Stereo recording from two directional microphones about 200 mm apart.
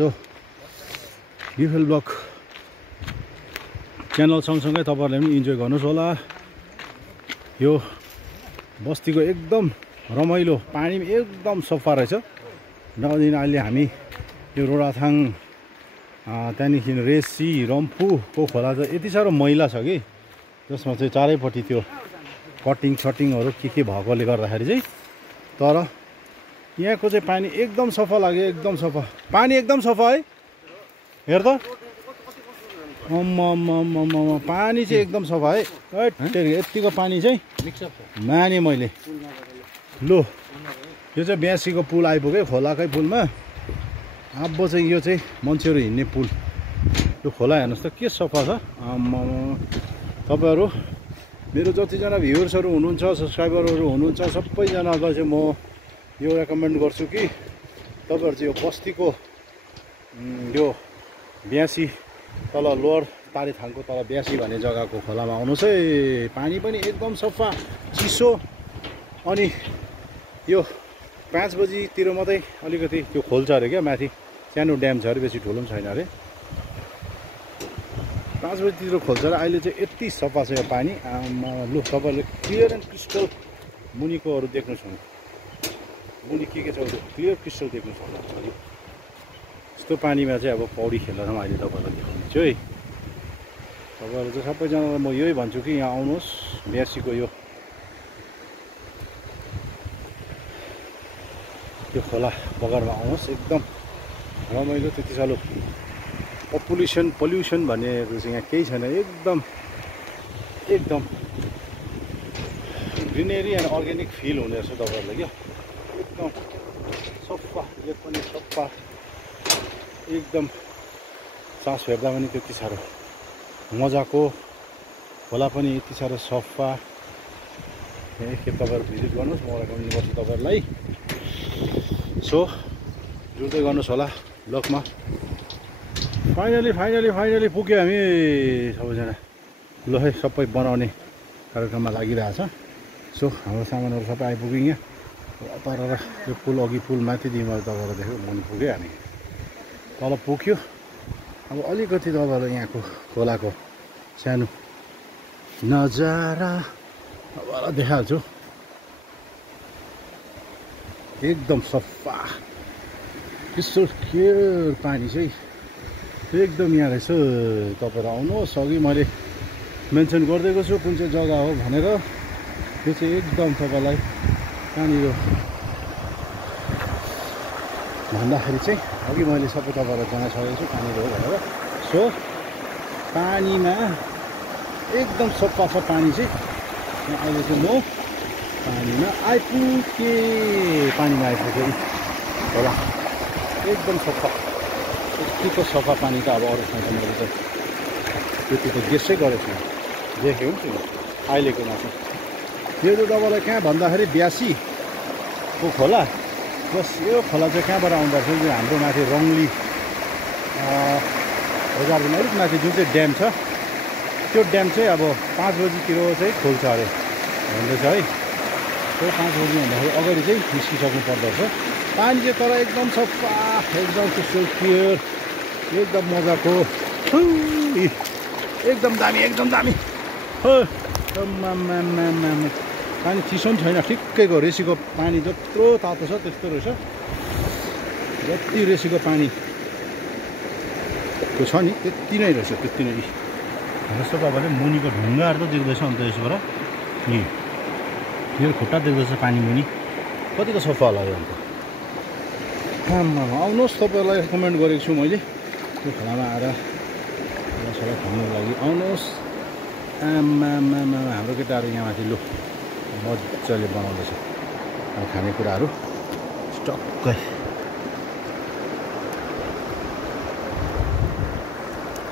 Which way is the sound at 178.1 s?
20° right (ahead or behind).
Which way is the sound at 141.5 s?
15° right (ahead or behind).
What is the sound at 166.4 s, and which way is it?
Speech, 15° right (ahead or behind).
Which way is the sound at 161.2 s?
15° right (ahead or behind).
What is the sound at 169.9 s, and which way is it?
Speech, 10° right (ahead or behind).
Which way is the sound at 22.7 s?
15° right (ahead or behind).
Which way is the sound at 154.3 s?
15° right (ahead or behind).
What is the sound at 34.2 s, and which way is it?
Speech, 15° right (ahead or behind).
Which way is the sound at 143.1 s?
15° right (ahead or behind).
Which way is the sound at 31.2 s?
Centre (ahead or behind).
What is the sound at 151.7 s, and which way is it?
Speech, 15° right (ahead or behind).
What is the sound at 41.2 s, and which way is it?
Speech, 10° right (ahead or behind).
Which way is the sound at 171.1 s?
25° right (ahead or behind).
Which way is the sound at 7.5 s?
5° right (ahead or behind).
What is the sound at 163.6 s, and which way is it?
Speech, 25° right (ahead or behind).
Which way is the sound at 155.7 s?
20° right (ahead or behind).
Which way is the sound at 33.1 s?
20° right (ahead or behind).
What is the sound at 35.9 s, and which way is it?
Speech, 10° right (ahead or behind).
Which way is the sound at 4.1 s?
5° right (ahead or behind).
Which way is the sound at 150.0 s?
10° right (ahead or behind).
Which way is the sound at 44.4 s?
15° right (ahead or behind).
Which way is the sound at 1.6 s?
10° right (ahead or behind).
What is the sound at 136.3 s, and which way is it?
Speech, 10° right (ahead or behind).